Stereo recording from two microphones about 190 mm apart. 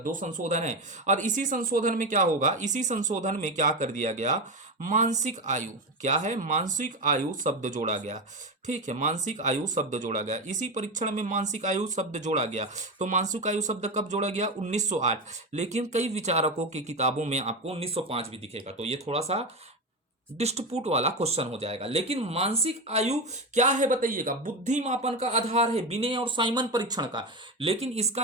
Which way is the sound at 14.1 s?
35° right (ahead or behind).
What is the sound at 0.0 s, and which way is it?
Speech, 45° right (ahead or behind).